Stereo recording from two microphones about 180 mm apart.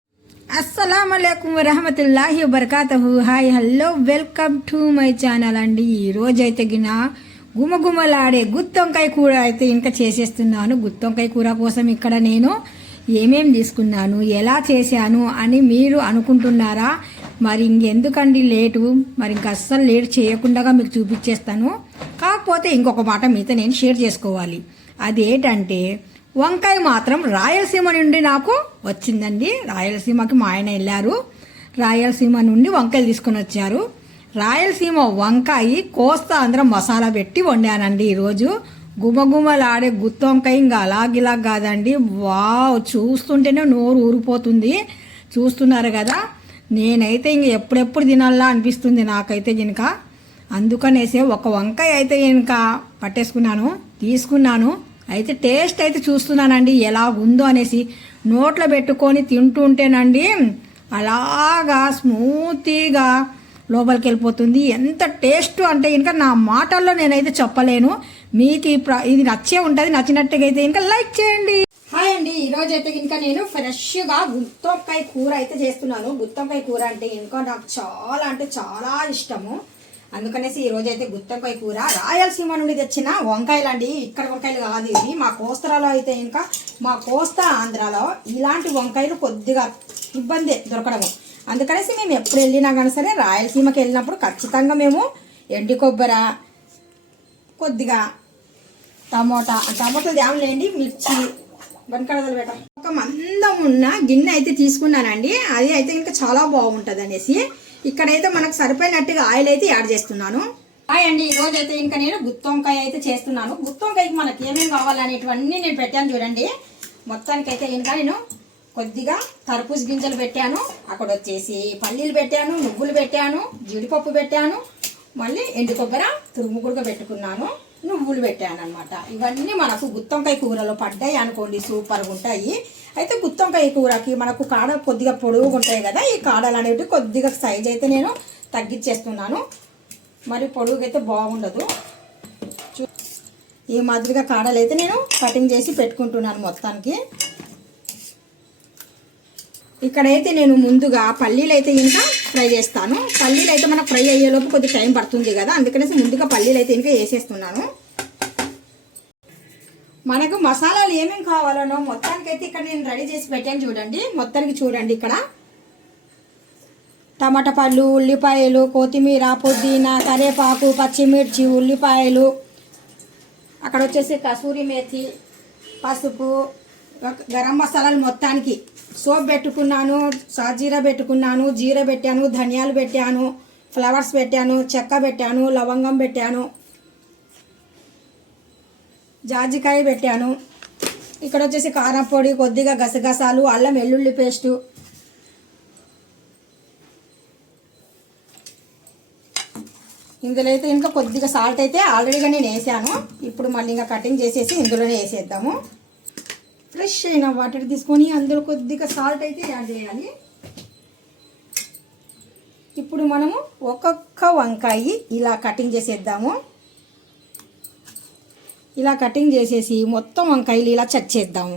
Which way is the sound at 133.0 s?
40° right (ahead or behind).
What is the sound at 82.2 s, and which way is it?
A woman's voice, 20° right (ahead or behind).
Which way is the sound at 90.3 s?
35° right (ahead or behind).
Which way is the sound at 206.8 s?
50° right (ahead or behind).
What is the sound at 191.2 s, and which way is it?
A woman's voice, 45° right (ahead or behind).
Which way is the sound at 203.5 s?
20° right (ahead or behind).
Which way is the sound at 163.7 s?
55° right (ahead or behind).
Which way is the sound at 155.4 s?
55° right (ahead or behind).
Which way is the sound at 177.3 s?
50° right (ahead or behind).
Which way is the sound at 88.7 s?
40° right (ahead or behind).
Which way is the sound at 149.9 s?
55° right (ahead or behind).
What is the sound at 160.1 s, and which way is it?
Speech, 45° right (ahead or behind).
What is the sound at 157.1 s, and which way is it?
Speech, 65° right (ahead or behind).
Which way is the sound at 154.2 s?
55° right (ahead or behind).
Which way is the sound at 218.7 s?
35° right (ahead or behind).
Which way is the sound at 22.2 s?
10° right (ahead or behind).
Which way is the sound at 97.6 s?
40° right (ahead or behind).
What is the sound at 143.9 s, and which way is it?
Speech, 40° right (ahead or behind).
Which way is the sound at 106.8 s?
55° right (ahead or behind).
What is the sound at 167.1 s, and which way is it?
Speech, 40° right (ahead or behind).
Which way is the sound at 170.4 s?
40° right (ahead or behind).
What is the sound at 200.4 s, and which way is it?
Speech, 25° right (ahead or behind).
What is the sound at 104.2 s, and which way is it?
A woman's voice, 55° right (ahead or behind).